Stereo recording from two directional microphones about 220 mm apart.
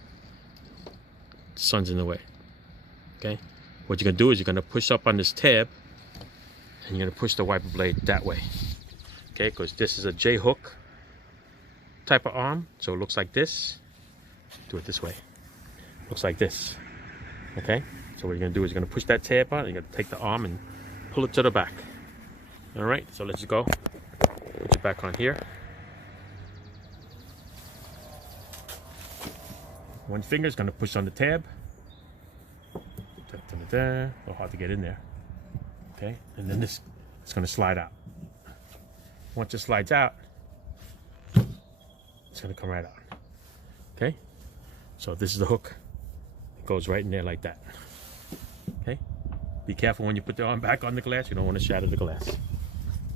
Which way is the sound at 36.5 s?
50° right (ahead or behind).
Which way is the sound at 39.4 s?
50° right (ahead or behind).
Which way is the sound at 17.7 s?
10° right (ahead or behind).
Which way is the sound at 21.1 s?
Centre (ahead or behind).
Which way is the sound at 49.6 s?
55° right (ahead or behind).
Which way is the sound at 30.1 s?
50° right (ahead or behind).